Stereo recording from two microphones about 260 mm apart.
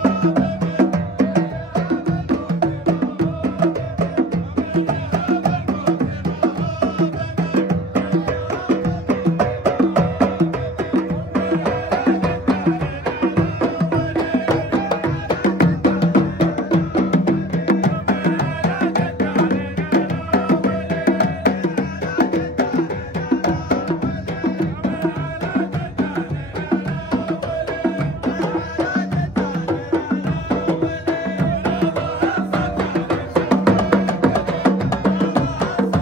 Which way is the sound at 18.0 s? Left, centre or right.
Left.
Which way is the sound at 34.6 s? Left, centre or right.
Centre.